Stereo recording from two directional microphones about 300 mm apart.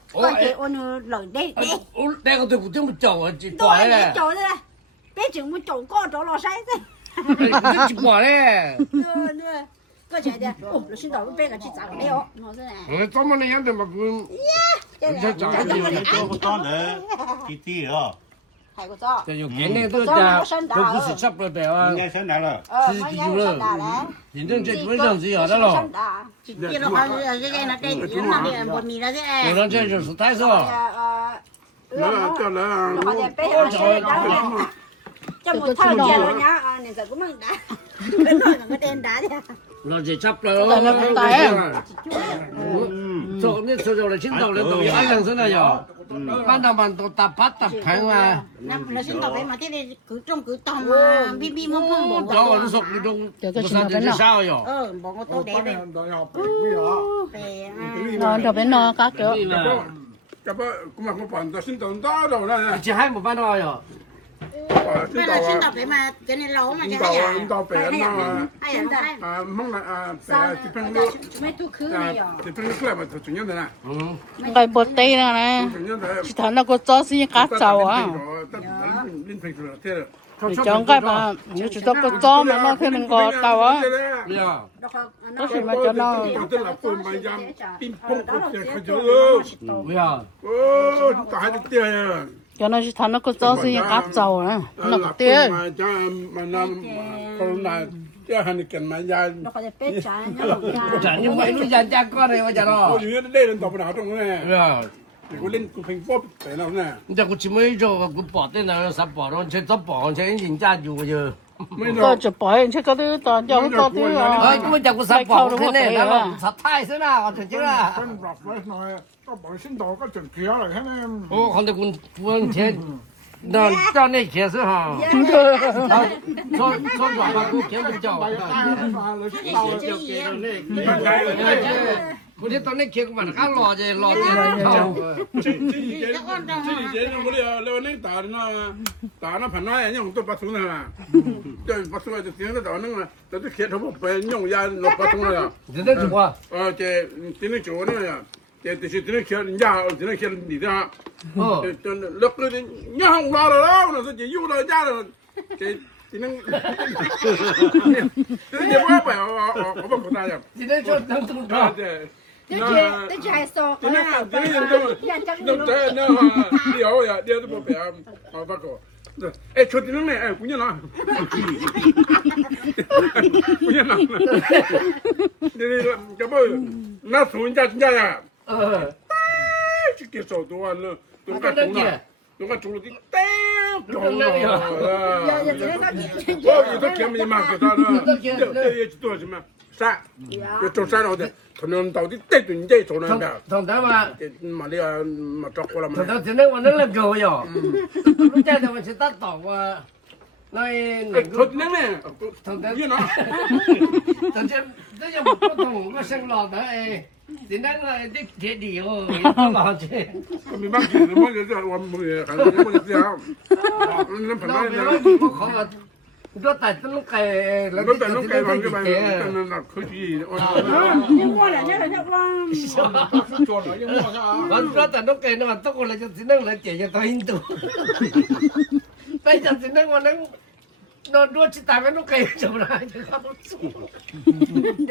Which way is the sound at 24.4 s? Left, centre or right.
Centre.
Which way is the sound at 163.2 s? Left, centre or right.
Left.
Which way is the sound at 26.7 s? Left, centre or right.
Left.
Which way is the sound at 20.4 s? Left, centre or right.
Left.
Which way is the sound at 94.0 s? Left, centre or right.
Centre.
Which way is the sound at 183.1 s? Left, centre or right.
Centre.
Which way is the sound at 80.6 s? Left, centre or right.
Centre.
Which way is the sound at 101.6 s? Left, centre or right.
Right.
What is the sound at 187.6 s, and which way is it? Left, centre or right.
A man's voice, centre.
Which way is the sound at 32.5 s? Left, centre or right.
Centre.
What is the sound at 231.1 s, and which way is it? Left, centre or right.
A woman's voice, right.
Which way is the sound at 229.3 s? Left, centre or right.
Right.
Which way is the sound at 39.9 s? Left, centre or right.
Right.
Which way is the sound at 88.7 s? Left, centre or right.
Left.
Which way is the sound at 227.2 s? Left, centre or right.
Right.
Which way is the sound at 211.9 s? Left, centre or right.
Centre.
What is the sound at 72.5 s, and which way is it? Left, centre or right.
Speech, centre.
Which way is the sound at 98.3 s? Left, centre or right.
Centre.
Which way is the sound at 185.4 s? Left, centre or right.
Left.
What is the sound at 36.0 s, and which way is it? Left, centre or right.
Speech, left.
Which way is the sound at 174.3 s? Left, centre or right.
Centre.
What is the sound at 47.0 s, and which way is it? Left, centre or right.
Speech, right.